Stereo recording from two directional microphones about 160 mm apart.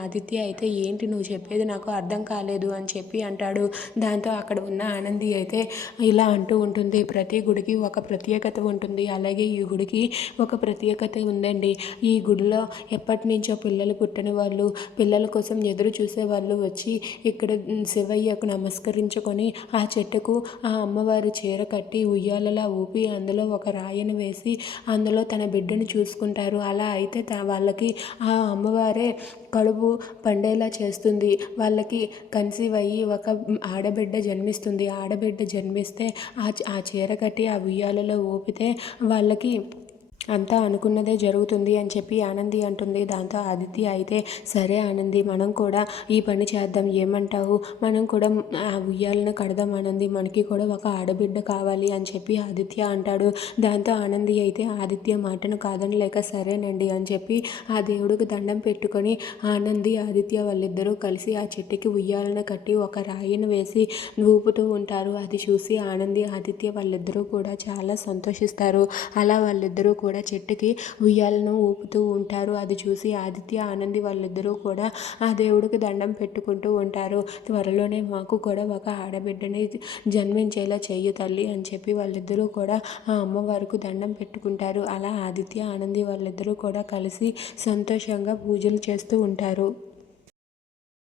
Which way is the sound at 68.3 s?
50° left (ahead or behind).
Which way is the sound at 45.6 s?
40° left (ahead or behind).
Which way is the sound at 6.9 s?
70° left (ahead or behind).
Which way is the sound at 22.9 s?
30° left (ahead or behind).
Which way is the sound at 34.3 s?
25° left (ahead or behind).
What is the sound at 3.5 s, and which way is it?
Speech, 15° left (ahead or behind).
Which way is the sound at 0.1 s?
5° right (ahead or behind).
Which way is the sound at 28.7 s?
25° left (ahead or behind).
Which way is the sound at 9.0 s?
30° left (ahead or behind).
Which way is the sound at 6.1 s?
40° left (ahead or behind).